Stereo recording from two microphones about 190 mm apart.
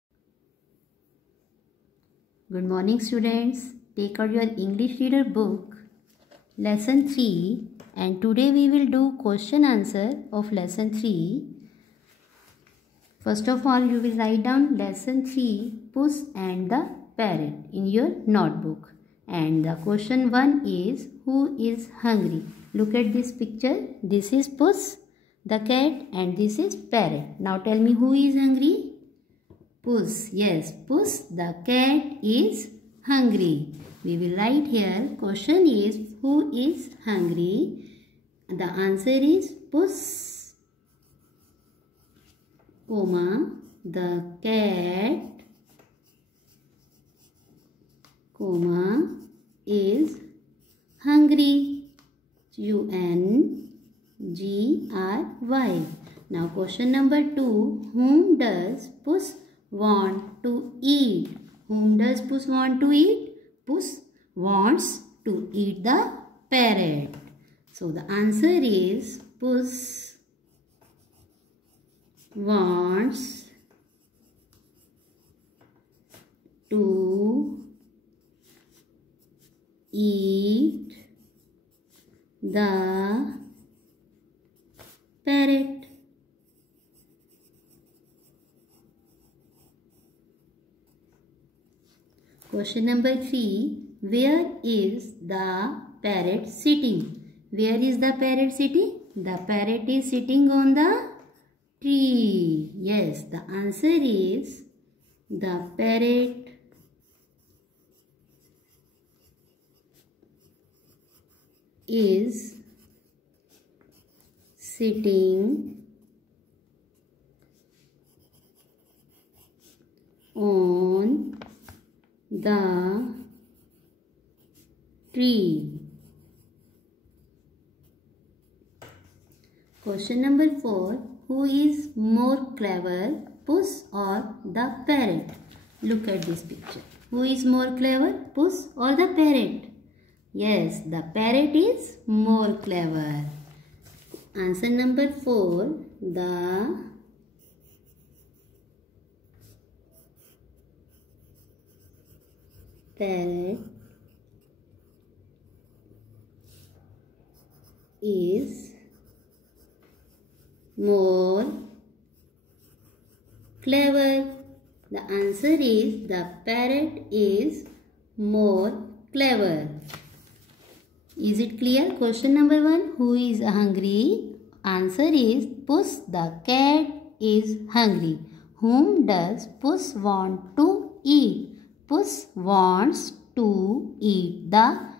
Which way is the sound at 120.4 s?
55° right (ahead or behind).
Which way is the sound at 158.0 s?
60° right (ahead or behind).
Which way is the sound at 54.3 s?
65° right (ahead or behind).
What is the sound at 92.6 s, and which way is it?
A woman's voice, 60° right (ahead or behind).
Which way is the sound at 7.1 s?
25° left (ahead or behind).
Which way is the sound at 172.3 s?
Centre (ahead or behind).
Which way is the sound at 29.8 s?
50° right (ahead or behind).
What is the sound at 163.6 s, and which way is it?
A woman's voice, 55° right (ahead or behind).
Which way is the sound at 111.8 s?
60° right (ahead or behind).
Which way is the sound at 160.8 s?
60° right (ahead or behind).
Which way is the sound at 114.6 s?
55° right (ahead or behind).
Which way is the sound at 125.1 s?
60° right (ahead or behind).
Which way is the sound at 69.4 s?
65° right (ahead or behind).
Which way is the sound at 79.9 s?
65° right (ahead or behind).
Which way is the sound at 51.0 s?
65° right (ahead or behind).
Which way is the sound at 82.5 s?
65° right (ahead or behind).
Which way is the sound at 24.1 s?
25° left (ahead or behind).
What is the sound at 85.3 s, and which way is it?
Speech, 65° right (ahead or behind).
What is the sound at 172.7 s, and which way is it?
A woman's voice, 20° left (ahead or behind).